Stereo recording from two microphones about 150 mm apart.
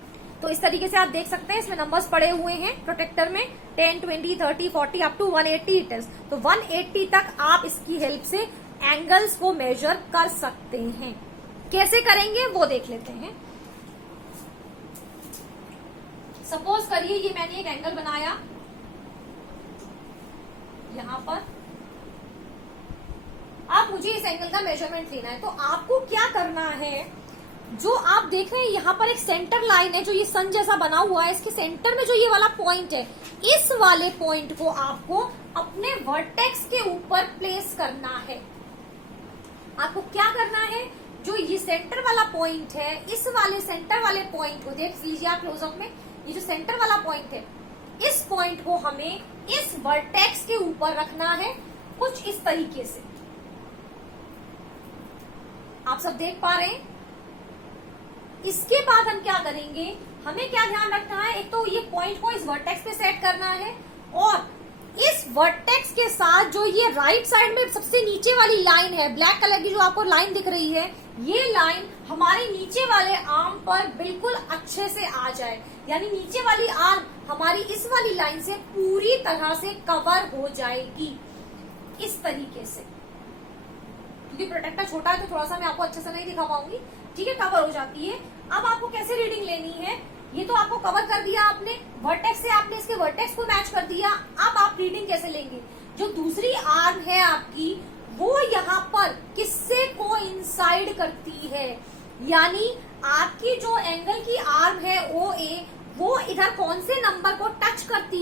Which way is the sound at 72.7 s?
15° right (ahead or behind).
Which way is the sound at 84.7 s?
20° right (ahead or behind).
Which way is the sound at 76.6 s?
20° right (ahead or behind).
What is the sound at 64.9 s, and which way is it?
A woman's voice, 20° right (ahead or behind).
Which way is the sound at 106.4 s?
20° right (ahead or behind).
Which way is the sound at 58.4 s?
15° right (ahead or behind).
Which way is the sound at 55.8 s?
15° right (ahead or behind).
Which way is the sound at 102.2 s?
15° right (ahead or behind).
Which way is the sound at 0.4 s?
15° right (ahead or behind).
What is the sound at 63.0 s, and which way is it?
A woman's voice, 20° right (ahead or behind).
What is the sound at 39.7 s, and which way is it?
A woman's voice, 15° right (ahead or behind).